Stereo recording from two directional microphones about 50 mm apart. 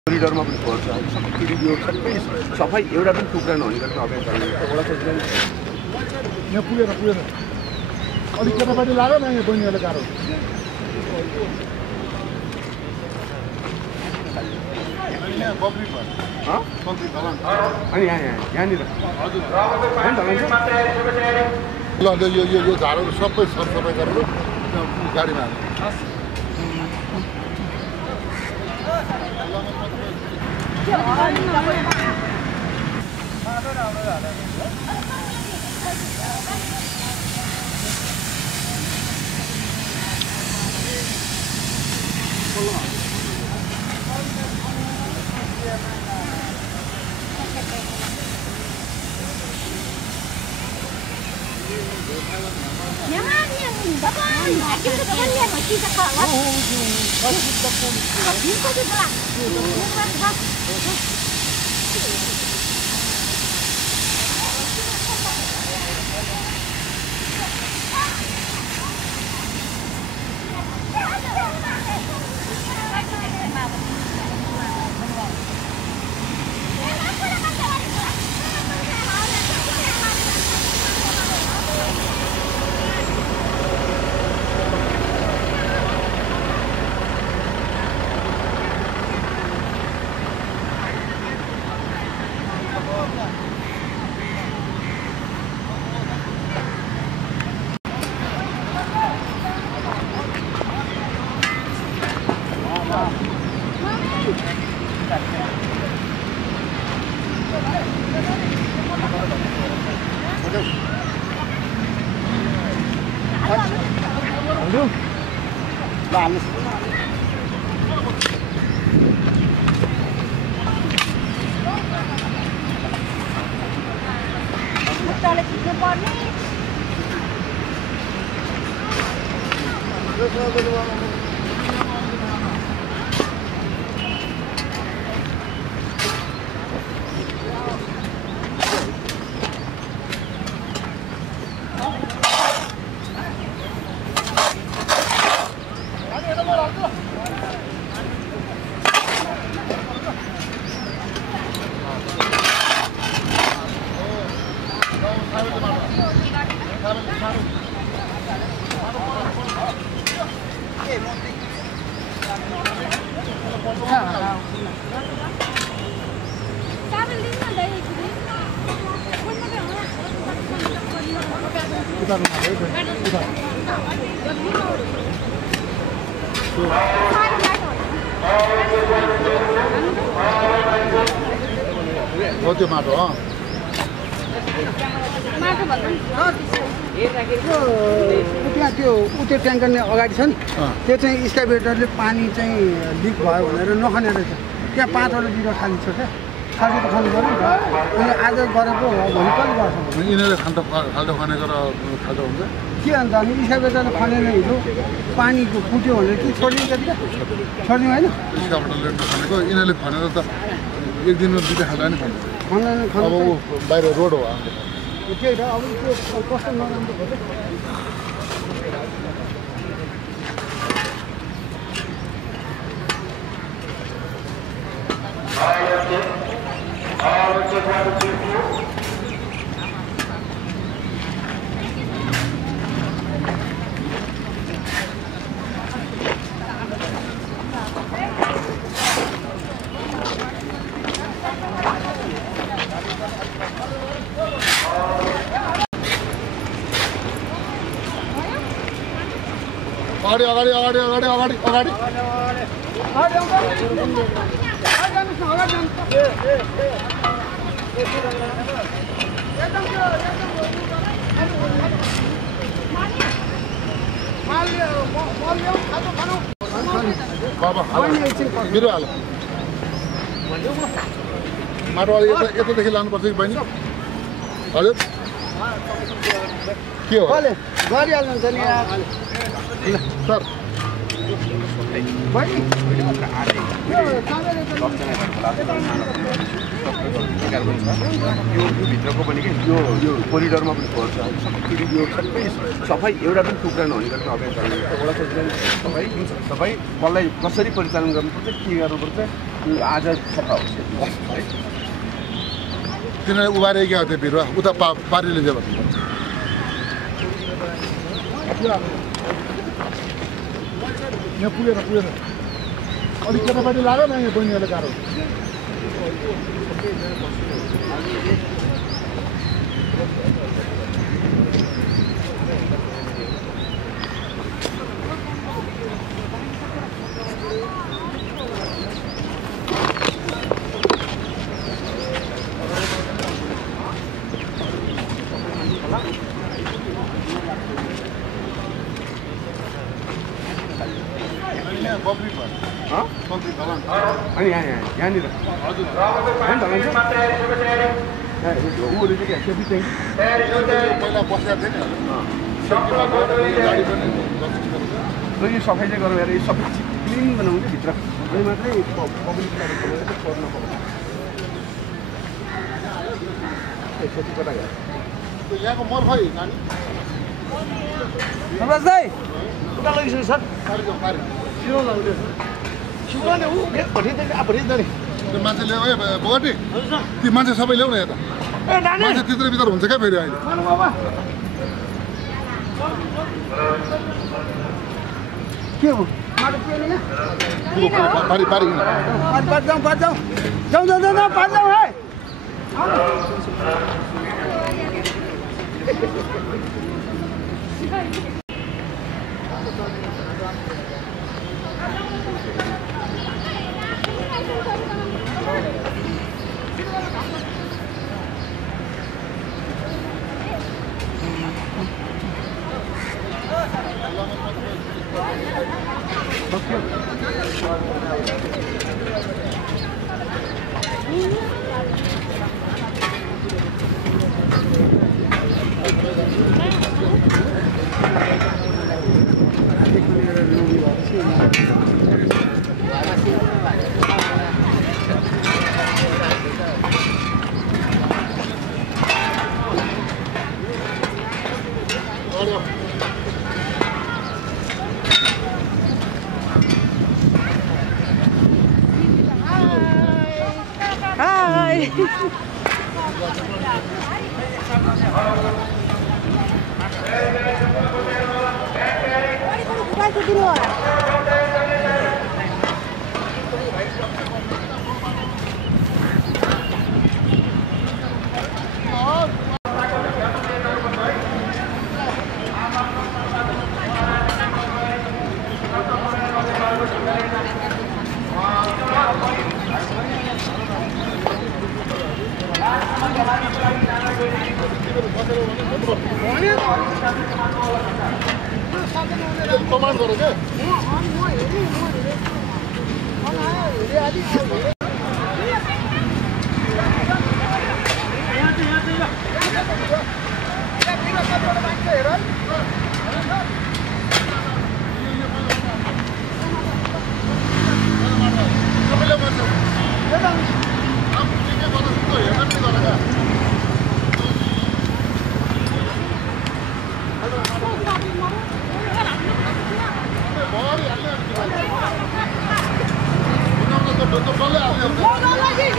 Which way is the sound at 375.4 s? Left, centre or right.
Centre.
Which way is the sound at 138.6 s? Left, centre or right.
Centre.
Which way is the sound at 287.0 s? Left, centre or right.
Centre.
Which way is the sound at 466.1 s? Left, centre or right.
Right.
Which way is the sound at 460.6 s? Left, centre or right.
Centre.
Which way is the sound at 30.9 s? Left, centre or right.
Centre.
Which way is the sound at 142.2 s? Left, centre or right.
Centre.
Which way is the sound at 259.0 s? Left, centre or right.
Left.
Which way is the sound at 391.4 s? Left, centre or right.
Centre.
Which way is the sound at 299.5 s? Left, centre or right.
Centre.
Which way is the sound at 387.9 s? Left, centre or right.
Centre.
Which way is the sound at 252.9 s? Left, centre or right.
Left.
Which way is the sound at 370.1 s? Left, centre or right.
Right.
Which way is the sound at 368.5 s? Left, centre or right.
Centre.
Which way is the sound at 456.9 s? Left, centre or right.
Left.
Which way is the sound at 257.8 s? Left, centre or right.
Left.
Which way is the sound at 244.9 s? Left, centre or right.
Left.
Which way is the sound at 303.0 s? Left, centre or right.
Centre.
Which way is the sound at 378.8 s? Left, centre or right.
Centre.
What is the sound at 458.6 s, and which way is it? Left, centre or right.
Clip-clop, left.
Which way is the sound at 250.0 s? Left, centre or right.
Right.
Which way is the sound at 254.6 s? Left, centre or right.
Centre.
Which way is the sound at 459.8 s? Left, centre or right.
Centre.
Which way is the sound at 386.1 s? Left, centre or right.
Centre.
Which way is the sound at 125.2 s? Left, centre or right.
Centre.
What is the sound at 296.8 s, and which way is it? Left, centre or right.
Speech, centre.